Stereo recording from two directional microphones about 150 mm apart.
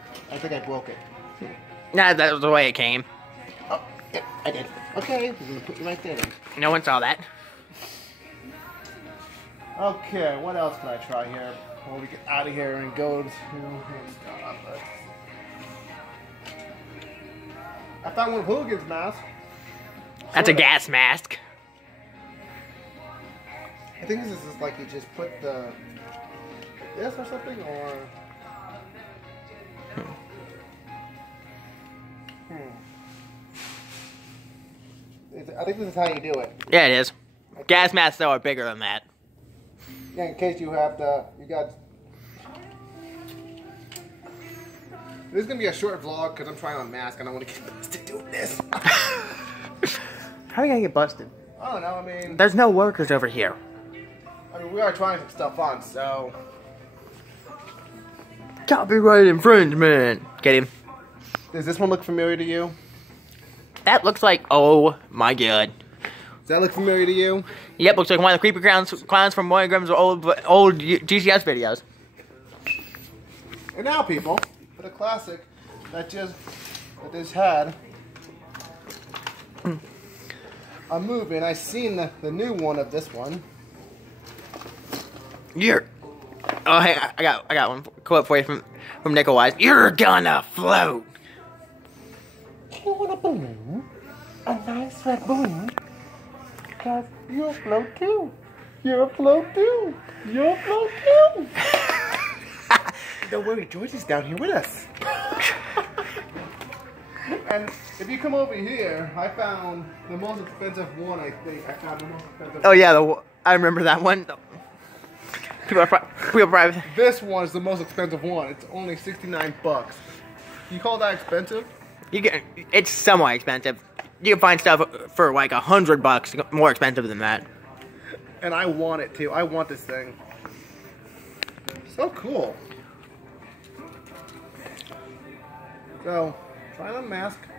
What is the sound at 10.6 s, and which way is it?
Speech, 5° left (ahead or behind).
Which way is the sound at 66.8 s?
50° left (ahead or behind).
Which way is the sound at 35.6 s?
5° right (ahead or behind).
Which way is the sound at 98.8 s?
20° left (ahead or behind).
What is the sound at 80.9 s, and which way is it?
Speech, 20° right (ahead or behind).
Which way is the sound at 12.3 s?
30° right (ahead or behind).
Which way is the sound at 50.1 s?
20° left (ahead or behind).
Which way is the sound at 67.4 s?
Centre (ahead or behind).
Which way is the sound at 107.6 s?
Centre (ahead or behind).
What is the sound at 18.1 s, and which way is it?
Speech, 20° right (ahead or behind).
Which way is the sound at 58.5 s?
25° left (ahead or behind).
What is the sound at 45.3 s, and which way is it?
Speech, centre (ahead or behind).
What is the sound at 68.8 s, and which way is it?
Speech, 5° right (ahead or behind).